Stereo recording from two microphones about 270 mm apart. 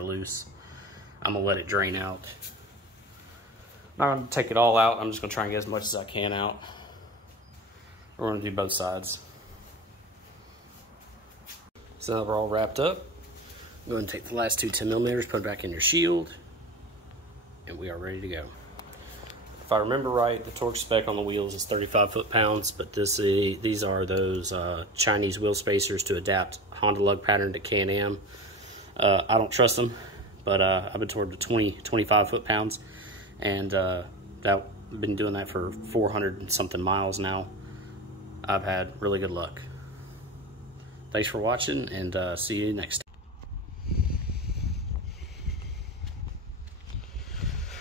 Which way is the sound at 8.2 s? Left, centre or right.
Centre.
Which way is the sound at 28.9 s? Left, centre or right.
Right.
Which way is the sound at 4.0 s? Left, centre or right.
Centre.